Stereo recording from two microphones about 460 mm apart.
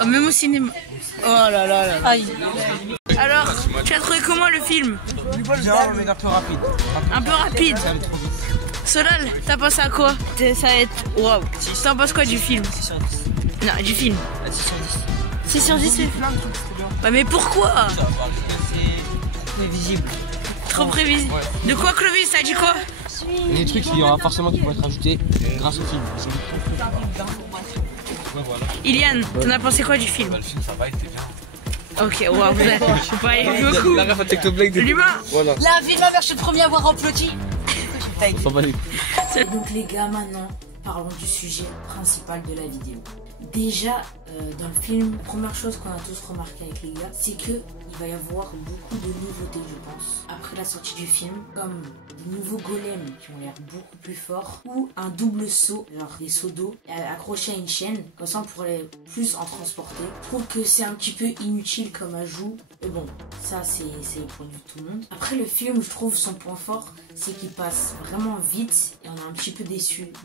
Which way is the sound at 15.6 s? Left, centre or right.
Left.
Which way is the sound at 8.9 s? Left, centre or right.
Left.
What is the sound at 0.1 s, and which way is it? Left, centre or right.
Speech, left.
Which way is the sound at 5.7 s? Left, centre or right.
Left.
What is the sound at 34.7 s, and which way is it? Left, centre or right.
Speech, left.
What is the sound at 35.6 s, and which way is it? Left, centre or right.
Speech, left.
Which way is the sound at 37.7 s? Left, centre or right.
Left.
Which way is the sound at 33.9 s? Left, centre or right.
Left.